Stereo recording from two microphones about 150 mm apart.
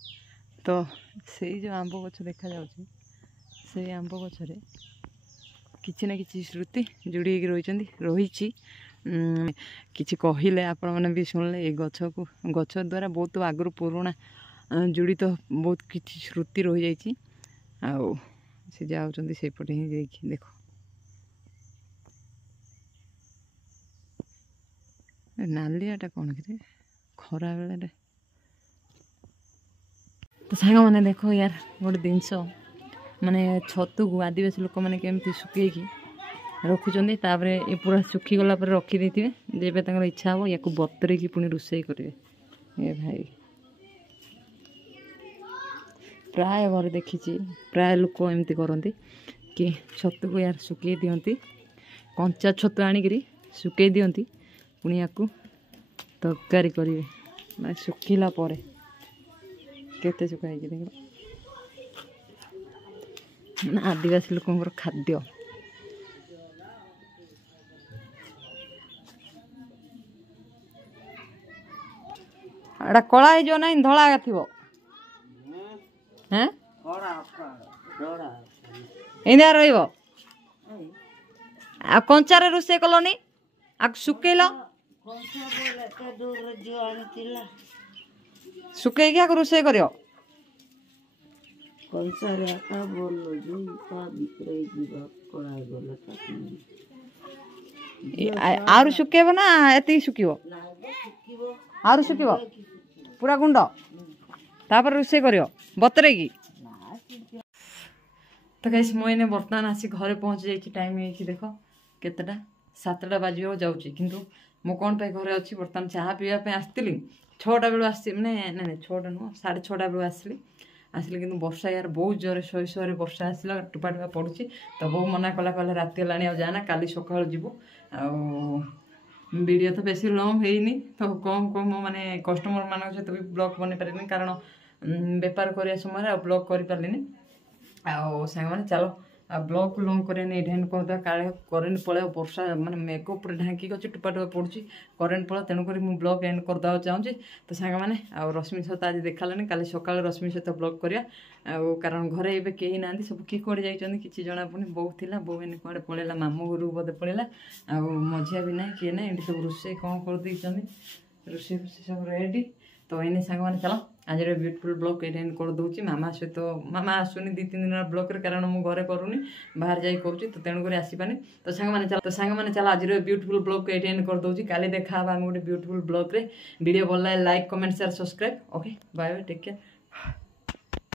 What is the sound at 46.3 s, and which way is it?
Speech, 20° right (ahead or behind).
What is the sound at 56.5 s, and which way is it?
Speech, centre (ahead or behind).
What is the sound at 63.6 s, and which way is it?
Speech, 5° left (ahead or behind).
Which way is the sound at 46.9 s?
Centre (ahead or behind).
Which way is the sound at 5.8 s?
10° right (ahead or behind).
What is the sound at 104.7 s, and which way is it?
A man's voice, 10° left (ahead or behind).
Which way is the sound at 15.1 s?
5° left (ahead or behind).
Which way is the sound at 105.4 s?
Centre (ahead or behind).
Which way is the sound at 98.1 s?
Centre (ahead or behind).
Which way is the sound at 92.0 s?
90° left.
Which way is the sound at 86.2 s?
50° left (ahead or behind).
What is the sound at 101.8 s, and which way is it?
A woman's voice, 20° left (ahead or behind).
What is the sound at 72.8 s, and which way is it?
A woman's voice, 5° left (ahead or behind).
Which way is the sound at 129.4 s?
Centre (ahead or behind).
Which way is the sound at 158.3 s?
5° right (ahead or behind).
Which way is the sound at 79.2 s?
5° right (ahead or behind).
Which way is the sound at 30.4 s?
10° right (ahead or behind).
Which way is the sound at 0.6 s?
5° right (ahead or behind).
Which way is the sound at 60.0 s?
5° right (ahead or behind).